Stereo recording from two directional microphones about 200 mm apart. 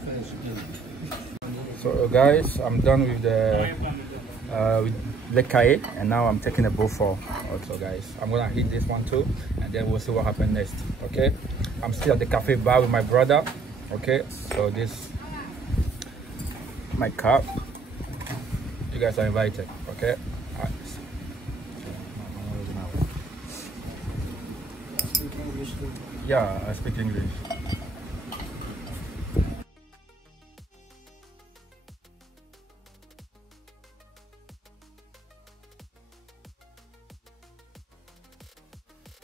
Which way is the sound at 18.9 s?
Centre (ahead or behind).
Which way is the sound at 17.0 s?
10° left (ahead or behind).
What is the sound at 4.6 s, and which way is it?
Speech, 5° left (ahead or behind).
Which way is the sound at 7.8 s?
Centre (ahead or behind).